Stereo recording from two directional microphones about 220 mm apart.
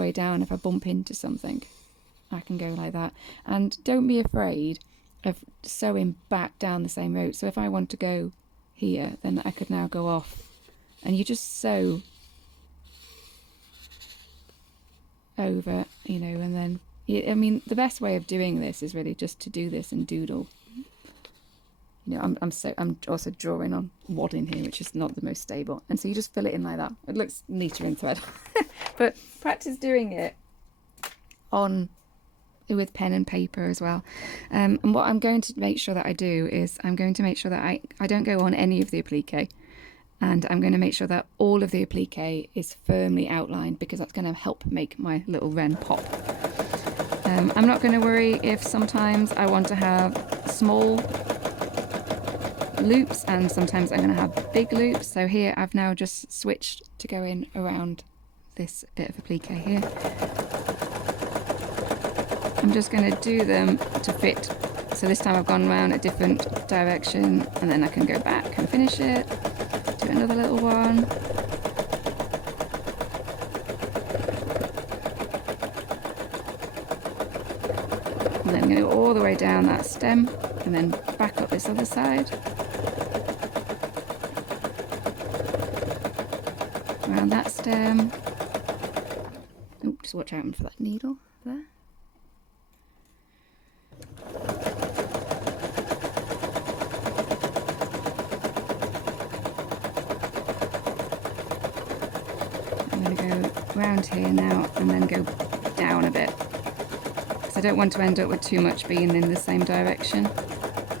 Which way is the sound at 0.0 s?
25° right (ahead or behind).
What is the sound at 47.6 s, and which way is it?
Speech, 45° right (ahead or behind).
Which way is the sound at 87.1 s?
45° right (ahead or behind).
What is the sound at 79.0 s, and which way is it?
Speech, 45° right (ahead or behind).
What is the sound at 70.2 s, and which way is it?
Speech, 45° right (ahead or behind).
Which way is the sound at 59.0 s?
45° right (ahead or behind).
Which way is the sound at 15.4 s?
30° right (ahead or behind).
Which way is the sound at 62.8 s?
45° right (ahead or behind).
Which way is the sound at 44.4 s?
25° right (ahead or behind).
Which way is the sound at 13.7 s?
20° right (ahead or behind).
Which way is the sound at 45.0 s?
45° right (ahead or behind).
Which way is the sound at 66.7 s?
45° right (ahead or behind).